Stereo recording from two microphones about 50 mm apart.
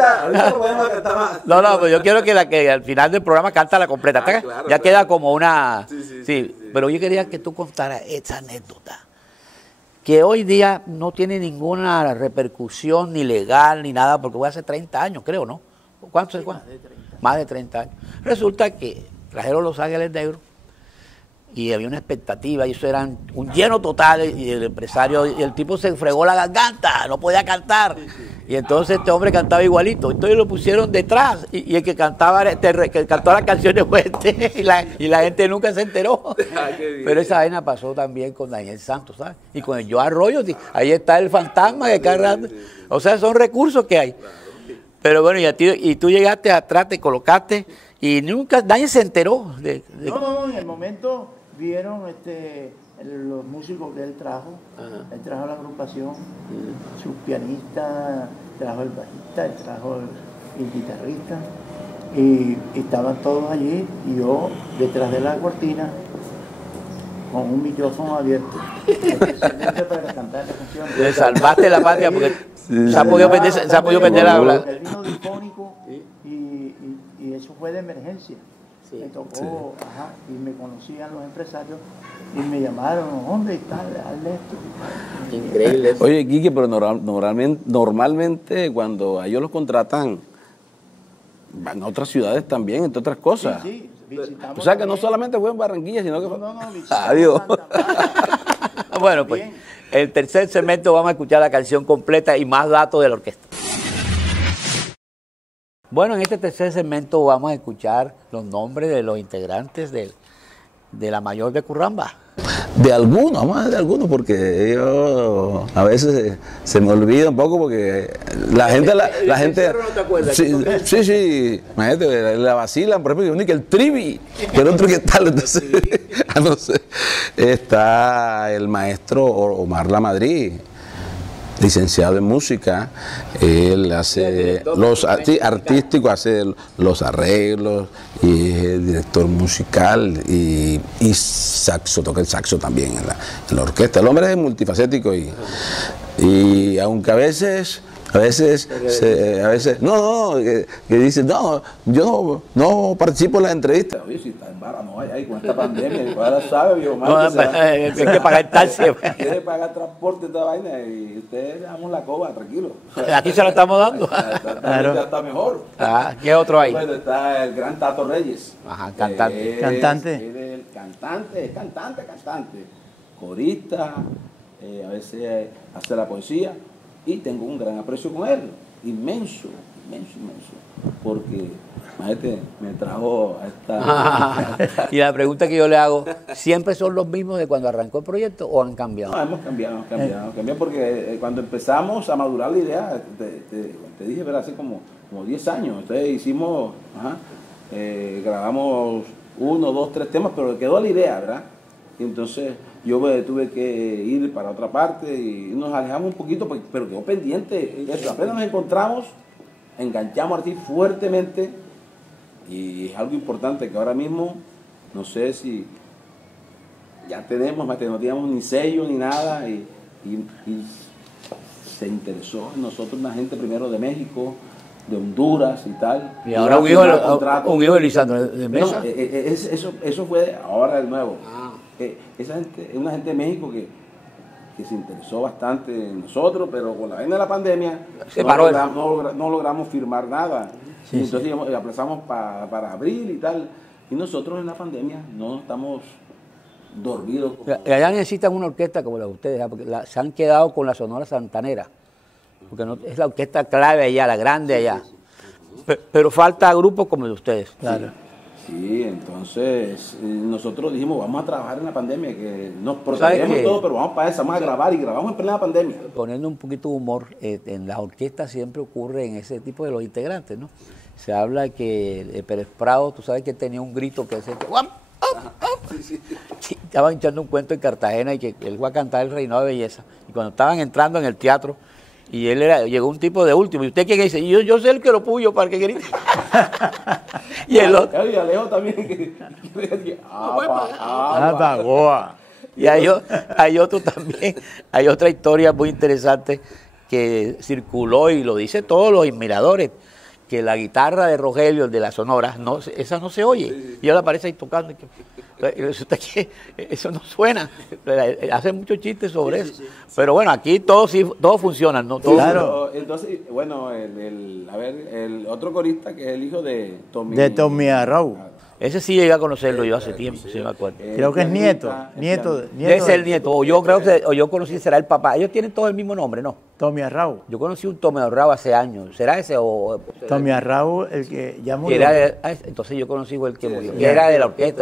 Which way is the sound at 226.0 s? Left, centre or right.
Centre.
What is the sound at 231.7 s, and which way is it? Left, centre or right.
A man's voice, left.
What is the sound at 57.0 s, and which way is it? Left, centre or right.
Speech, left.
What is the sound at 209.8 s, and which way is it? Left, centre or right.
A man's voice, left.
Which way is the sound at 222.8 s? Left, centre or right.
Left.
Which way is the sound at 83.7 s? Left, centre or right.
Centre.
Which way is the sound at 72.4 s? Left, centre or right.
Centre.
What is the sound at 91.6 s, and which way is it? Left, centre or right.
Speech, centre.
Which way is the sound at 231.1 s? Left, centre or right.
Centre.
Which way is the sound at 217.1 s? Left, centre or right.
Left.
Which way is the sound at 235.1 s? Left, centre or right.
Left.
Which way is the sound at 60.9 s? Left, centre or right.
Left.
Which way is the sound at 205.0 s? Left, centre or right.
Left.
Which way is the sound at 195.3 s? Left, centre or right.
Left.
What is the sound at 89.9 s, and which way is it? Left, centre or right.
A man's voice, centre.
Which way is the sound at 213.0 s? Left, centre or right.
Left.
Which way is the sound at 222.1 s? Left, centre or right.
Left.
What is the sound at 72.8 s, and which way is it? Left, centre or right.
A man's voice, centre.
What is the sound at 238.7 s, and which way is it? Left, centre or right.
Speech, centre.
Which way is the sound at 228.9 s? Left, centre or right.
Left.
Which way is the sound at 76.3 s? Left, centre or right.
Left.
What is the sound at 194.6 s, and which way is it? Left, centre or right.
A man's voice, centre.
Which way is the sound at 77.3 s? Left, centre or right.
Left.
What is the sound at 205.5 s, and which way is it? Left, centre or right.
A man's voice, left.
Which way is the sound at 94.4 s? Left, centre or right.
Centre.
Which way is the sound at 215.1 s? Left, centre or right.
Left.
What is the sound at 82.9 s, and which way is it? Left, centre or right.
Speech, centre.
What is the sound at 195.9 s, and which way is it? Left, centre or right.
A man's voice, left.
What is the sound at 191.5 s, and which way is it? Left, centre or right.
A man's voice, left.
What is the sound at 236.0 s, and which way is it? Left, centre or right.
A man's voice, left.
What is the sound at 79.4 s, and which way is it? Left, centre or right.
Speech, centre.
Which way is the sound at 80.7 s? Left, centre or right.
Left.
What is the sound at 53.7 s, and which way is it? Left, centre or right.
Speech, left.